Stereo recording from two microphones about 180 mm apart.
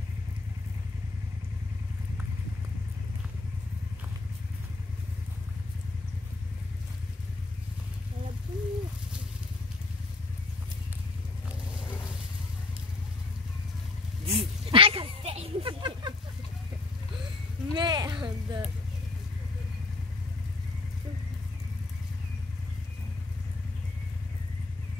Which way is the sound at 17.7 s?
20° right (ahead or behind).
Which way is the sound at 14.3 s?
30° right (ahead or behind).